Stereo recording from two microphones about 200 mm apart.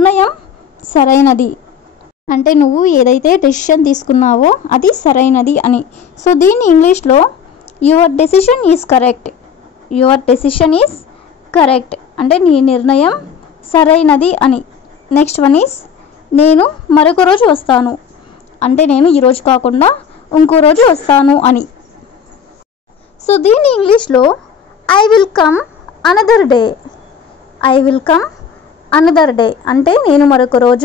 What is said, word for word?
నిర్ణయం సరైనది అంటే నువ్వు ఏదైతే డెసిషన్ తీసుకున్నావో అది సరైనది అని. సో దీన్ని ఇంగ్లీష్లో your decision is correct. Your decision is correct అంటే నీ నిర్ణయం సరైనది అని. నెక్స్ట్ వన్ ఈజ్ నేను మరొక రోజు వస్తాను అంటే నేను ఈరోజు కాకుండా ఇంకో రోజు వస్తాను అని. సో దీన్ని ఇంగ్లీష్లో I will come another day. I will come another day అంటే నేను మరొక రోజు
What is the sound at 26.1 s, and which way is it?
A woman's voice, centre (ahead or behind).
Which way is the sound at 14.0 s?
5° left (ahead or behind).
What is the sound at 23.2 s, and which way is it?
A woman's voice, 30° left (ahead or behind).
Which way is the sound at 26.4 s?
25° left (ahead or behind).